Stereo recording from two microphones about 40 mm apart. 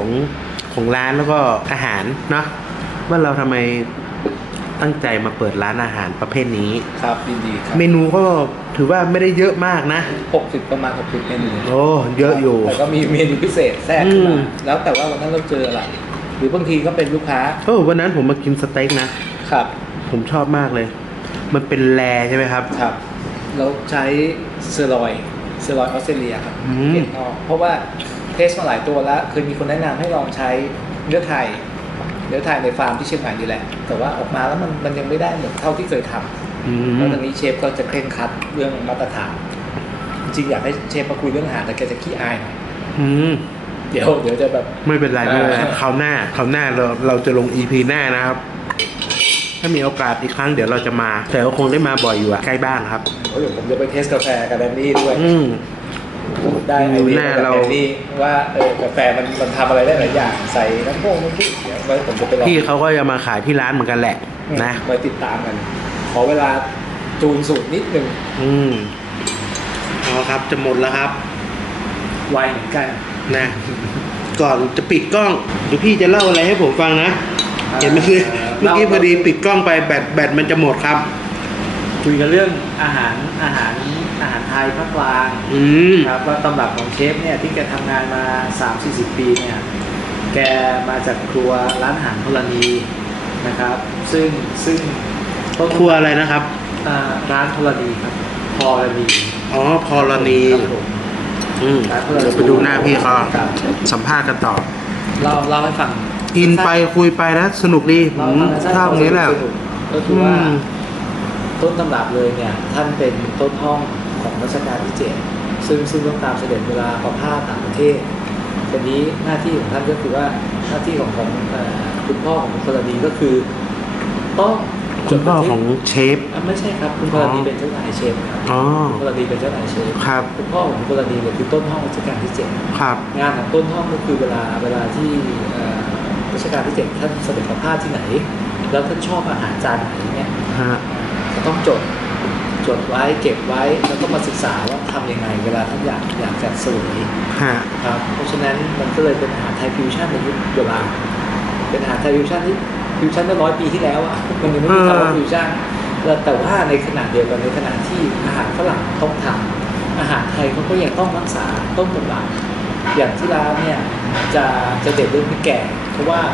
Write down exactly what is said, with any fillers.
ของของร้านแล้วก็อาหารเนาะว่าเราทำไมตั้งใจมาเปิดร้านอาหารประเภทนี้ครับยินดีครับเมนูก็ถือว่าไม่ได้เยอะมากนะหกสิบประมาณหกสิบเมนูโอ้เยอะอยู่แต่ก็มีเมนูพิเศษแทรกขึ้นมาแล้วแต่ว่าวันนั้นเราเจออะไรหรือบางทีก็เป็นลูกค้าเออวันนั้นผมมากินสเต็กนะครับผมชอบมากเลยมันเป็นแรใช่ไหมครับครับเราใช้เซอร์ลอยเซอร์ลอยออสเตรเลียครับเก็บออกเพราะว่าเทสมาหลายตัวแล้วเคยมีคนแนะนำให้ลองใช้เนื้อไทยเนื้อไทยในฟาร์มที่เชียงใหม่นี่แหละแต่ว่าออกมาแล้วมันมันยังไม่ได้เหมือนเท่าที่เคยทำแล้วตอนนี้เชฟก็จะเคร่งครัดเรื่องมาตรฐานจริงอยากให้เชฟมาคุยเรื่องอาหารแต่แกจะขี้อายหน่อยเดี๋ยวเดี๋ยวจะแบบไม่เป็นไรไม่เป็นไรคราวหน้าคราวหน้าเราเราจะลง อี พี หน้านะครับถ้ามีโอกาสอีกครั้งเดี๋ยวเราจะมาแต่ก็คงได้มาบ่อยอยู่อะใกล้บ้านครับเดี๋ยวผมจะไปเทสกาแฟกับแดนนี่ด้วยได้ไอเดียกับแดนนี่ว่าเออกาแฟมันมันทำอะไรได้หลายอย่างใส่น้ำผงน้ำพริกเดี๋ยวไว้ผมจะไปลองพี่เขาก็จะมาขายที่ร้านเหมือนกันแหละนะไปติดตามกันขอเวลาจูนสูตรนิดนึงอืมเอาครับจะหมดแล้วครับไวเหมือนกันนะก่อนจะปิดกล้องเดี๋ยวพี่จะเล่าอะไรให้ผมฟังนะเห็นเมื่อกี้เมื่อกี้พอดีปิดกล้องไปแบตแบตมันจะหมดครับคุยกันเรื่องอาหารอาหารอาหารไทยภาคกลางครับว่าตำรับของเชฟเนี่ยที่แกทำงานมา สามถึงสี่สิบ ปีเนี่ยแกมาจากครัวร้านอาหารธรณีนะครับซึ่งซึ่งครัวอะไรนะครับร้านธรณีครับพรณีอ๋อพรณีอืมเดี๋ยวไปดูหน้าพี่เขาสัมภาษณ์กันต่อเล่าเล่าให้ฟังกินไปคุยไปนะสนุกดีผมชอบนี้แหละก็คือว่าต้นตำรับเลยเนี่ยท่านเป็นต้นห้องของรัชกาลที่เจ็ดซึ่งซึ่งต้องตามเสด็จเวลาประพาสต่างประเทศทีนี้หน้าที่ของท่านก็คือว่าหน้าที่ของของคุณพ่อของคุณพรณีก็คือต้องคุณพ่อของเชฟไม่ใช่ครับคุณพรณีเป็นเจ้านายเชฟครับคุณพรณีเป็นเจ้านายเชฟครับคุณพ่อของคุณพรณีเนี่ยคือต้นห้องรัชกาลที่เจ็ดครับงานของต้นห้องก็คือเวลาเวลาที่รัชกาลที่เจ็ดท่านเสด็จประพาสที่ไหนแล้วท่านชอบอาหารจานไหนเนี่ยจะต้องจดจดไว้เก็บไว้แล้วก็มาศึกษาว่าทำยังไงเวลาท่านอยากอยากจะสวยครับเพราะฉะนั้นมันก็เลยเป็นอาหารไทยฟิวชั่นในยุคโบราณเป็นอาหารไทยฟิวชั่นที่ฟิวชั่นเมื่อร้อยปีที่แล้วอ่ะมันยังไม่มีคำว่าฟิวชั่นแต่ว่าในขณะเดียวกันในขณะที่อาหารฝรั่งต้องทำอาหารไทยเขาก็ยังต้องรักษาต้นตำรับอย่างที่ร้านเนี่ยจะจะเด็ดเรื่องพริกแกงเพราะว่า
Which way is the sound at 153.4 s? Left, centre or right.
Centre.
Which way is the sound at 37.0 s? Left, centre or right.
Centre.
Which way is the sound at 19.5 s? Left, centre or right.
Centre.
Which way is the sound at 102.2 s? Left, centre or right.
Centre.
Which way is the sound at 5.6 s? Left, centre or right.
Right.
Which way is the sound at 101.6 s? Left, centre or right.
Centre.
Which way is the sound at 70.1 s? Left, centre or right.
Centre.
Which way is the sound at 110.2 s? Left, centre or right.
Centre.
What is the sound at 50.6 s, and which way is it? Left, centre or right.
A man's voice, right.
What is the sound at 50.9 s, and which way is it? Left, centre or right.
A man's voice, centre.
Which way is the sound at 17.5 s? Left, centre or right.
Right.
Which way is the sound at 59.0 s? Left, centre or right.
Centre.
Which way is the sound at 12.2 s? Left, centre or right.
Right.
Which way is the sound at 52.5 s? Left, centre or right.
Centre.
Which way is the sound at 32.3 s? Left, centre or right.
Centre.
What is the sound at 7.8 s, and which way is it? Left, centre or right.
A man's voice, right.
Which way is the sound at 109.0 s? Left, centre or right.
Left.